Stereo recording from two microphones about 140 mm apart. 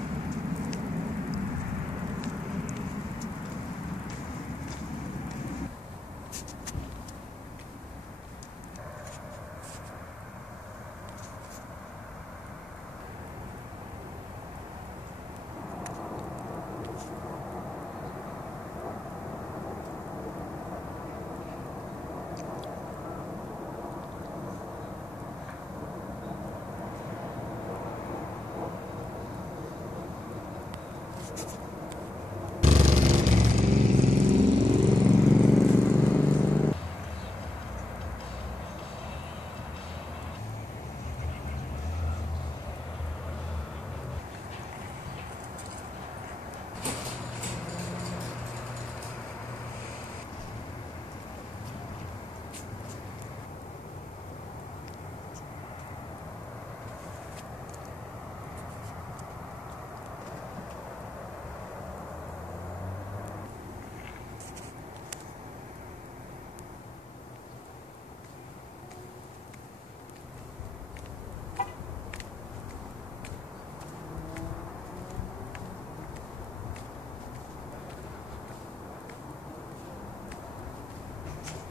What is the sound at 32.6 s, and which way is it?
Vehicle, 65° right (ahead or behind).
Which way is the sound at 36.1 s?
10° left (ahead or behind).